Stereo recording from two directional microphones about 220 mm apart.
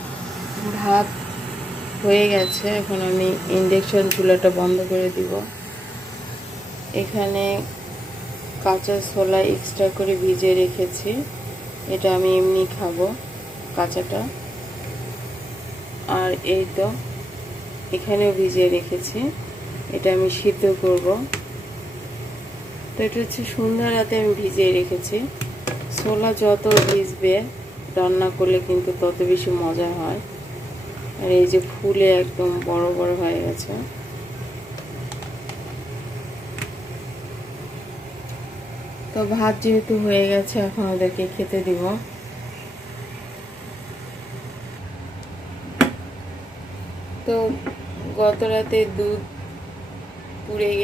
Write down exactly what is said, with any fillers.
ভাত হয়ে গেছে, এখন আমি ইন্ডাকশন চুলাটা বন্ধ করে দিব। এখানে কাঁচা ছোলা এক্সট্রা করে ভিজিয়ে রেখেছি, এটা আমি এমনি খাবো কাঁচাটা। আর এই তো এখানেও ভিজিয়ে রেখেছি, এটা আমি সিদ্ধ করব। তো এটা হচ্ছে সন্ধ্যা রাতে আমি ভিজিয়ে রেখেছি। ছোলা যত ভিজবে রান্না করলে কিন্তু তত বেশি মজা হয়। আর এই যে ফুলে একদম বড় বড় হয়ে গেছে। তো ভাত যেহেতু হয়ে গেছে, এখন ওদেরকে খেতে দিব। তো গত রাতে দুধ পুড়ে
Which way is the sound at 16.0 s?
5° left (ahead or behind).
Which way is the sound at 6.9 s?
Centre (ahead or behind).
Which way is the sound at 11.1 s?
35° left (ahead or behind).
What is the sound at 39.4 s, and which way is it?
A woman's voice, 15° left (ahead or behind).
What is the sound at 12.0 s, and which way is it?
Speech, 5° left (ahead or behind).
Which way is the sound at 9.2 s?
5° left (ahead or behind).